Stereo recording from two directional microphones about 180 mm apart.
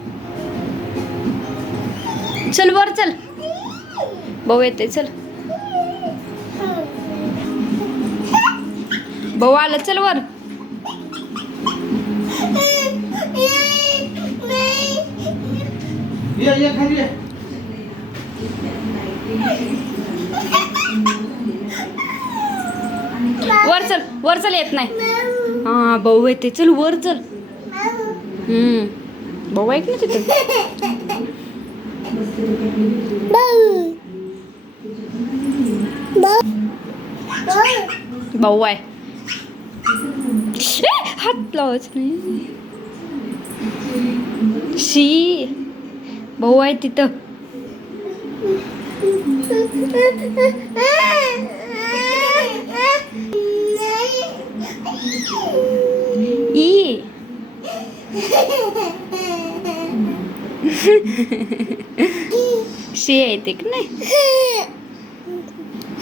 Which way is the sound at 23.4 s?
5° right (ahead or behind).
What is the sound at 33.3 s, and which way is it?
A child's voice, 35° right (ahead or behind).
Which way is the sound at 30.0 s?
40° right (ahead or behind).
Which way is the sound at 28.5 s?
5° right (ahead or behind).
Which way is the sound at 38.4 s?
5° right (ahead or behind).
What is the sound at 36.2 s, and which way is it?
A child's voice, 35° right (ahead or behind).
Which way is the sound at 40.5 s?
Centre (ahead or behind).